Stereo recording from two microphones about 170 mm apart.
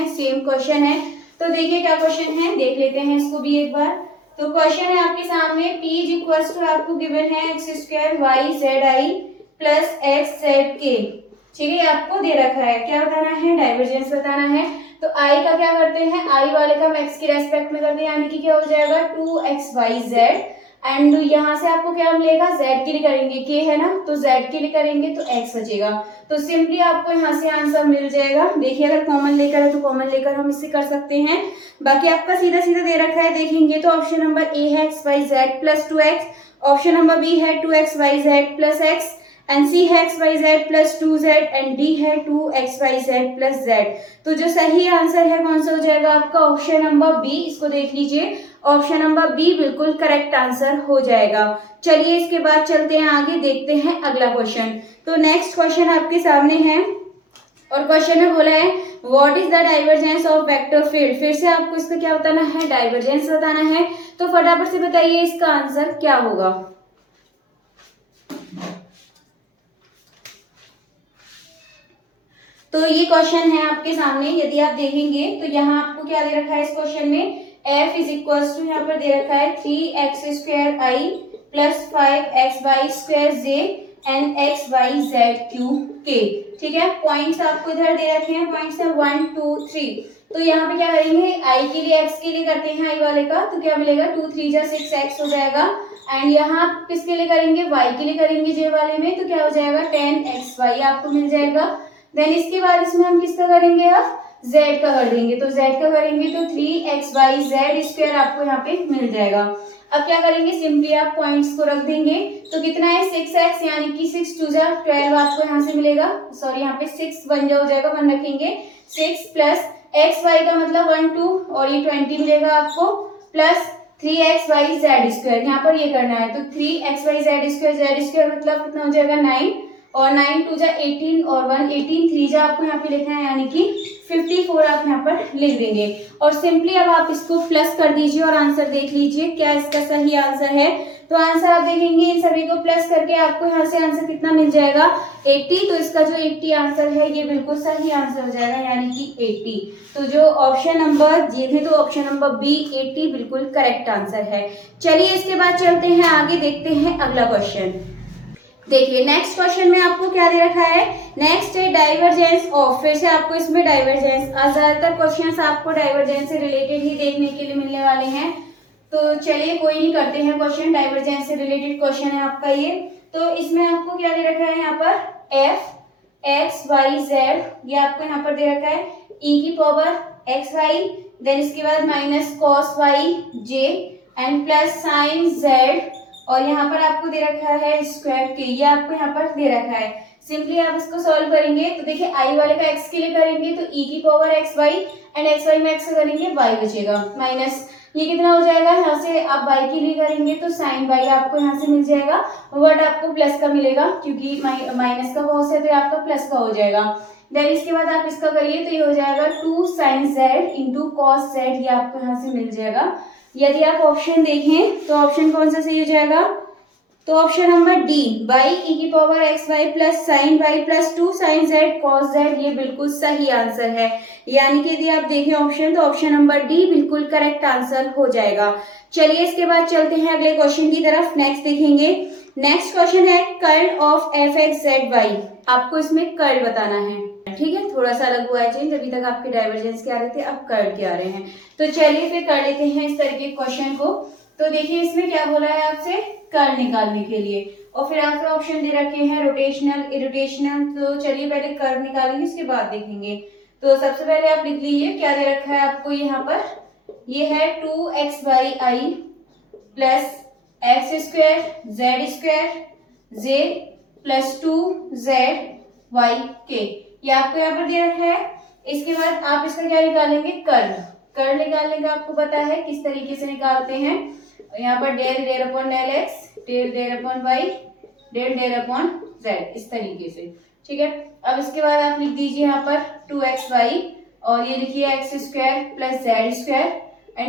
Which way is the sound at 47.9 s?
25° right (ahead or behind).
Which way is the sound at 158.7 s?
20° right (ahead or behind).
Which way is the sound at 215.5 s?
15° right (ahead or behind).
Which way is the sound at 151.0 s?
20° right (ahead or behind).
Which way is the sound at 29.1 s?
20° right (ahead or behind).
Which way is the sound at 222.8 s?
20° right (ahead or behind).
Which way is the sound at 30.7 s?
25° right (ahead or behind).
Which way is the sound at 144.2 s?
25° right (ahead or behind).